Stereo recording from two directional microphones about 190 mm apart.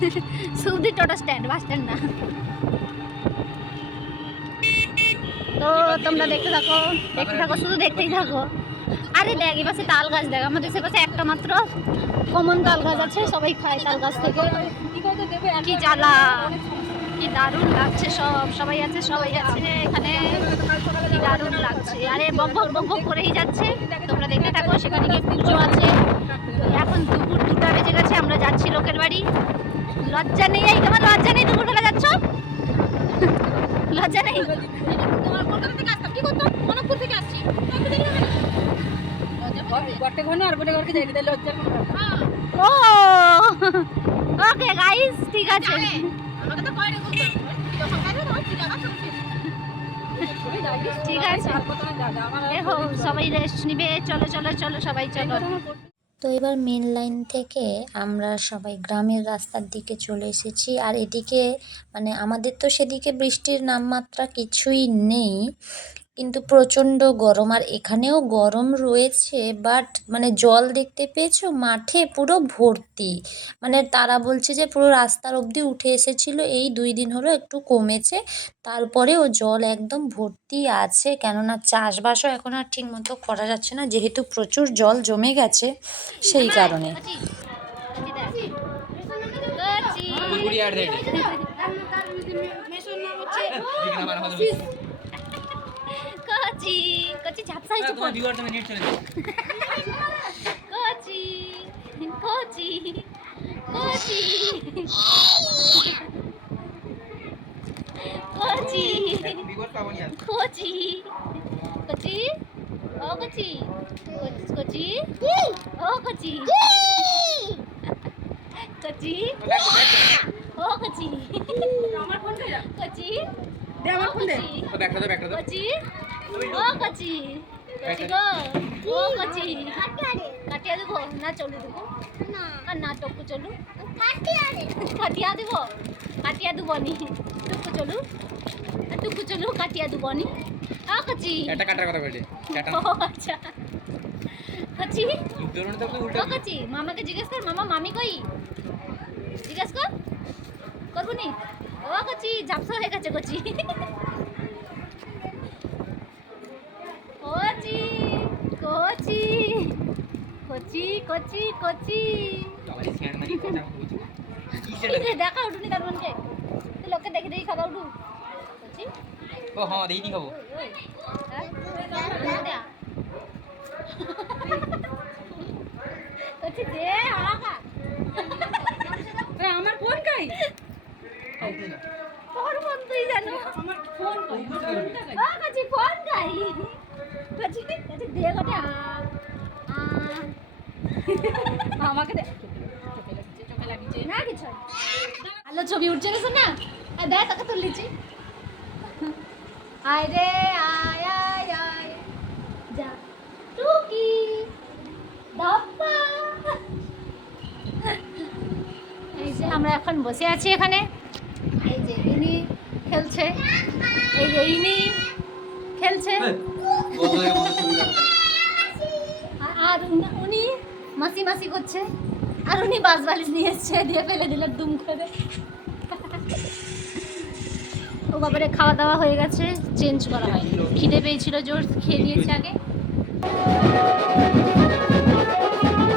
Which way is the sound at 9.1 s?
Centre (ahead or behind).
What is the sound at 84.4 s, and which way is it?
A woman's voice, 20° right (ahead or behind).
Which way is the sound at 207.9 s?
15° right (ahead or behind).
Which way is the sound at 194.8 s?
30° right (ahead or behind).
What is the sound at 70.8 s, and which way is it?
A woman's voice, 20° right (ahead or behind).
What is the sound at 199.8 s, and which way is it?
Child singing, 10° right (ahead or behind).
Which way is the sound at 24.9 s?
25° right (ahead or behind).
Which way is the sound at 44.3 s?
15° right (ahead or behind).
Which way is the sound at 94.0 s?
25° right (ahead or behind).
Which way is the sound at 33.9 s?
5° left (ahead or behind).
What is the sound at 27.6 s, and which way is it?
A woman's voice, 15° right (ahead or behind).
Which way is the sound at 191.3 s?
Centre (ahead or behind).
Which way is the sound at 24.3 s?
10° right (ahead or behind).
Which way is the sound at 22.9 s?
10° right (ahead or behind).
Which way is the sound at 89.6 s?
Centre (ahead or behind).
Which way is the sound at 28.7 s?
Centre (ahead or behind).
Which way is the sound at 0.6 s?
5° right (ahead or behind).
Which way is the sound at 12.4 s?
25° right (ahead or behind).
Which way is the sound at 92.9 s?
45° right (ahead or behind).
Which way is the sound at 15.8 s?
Centre (ahead or behind).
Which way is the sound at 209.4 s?
5° right (ahead or behind).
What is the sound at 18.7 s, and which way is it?
A woman's voice, 5° left (ahead or behind).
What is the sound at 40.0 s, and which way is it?
Speech, 45° left (ahead or behind).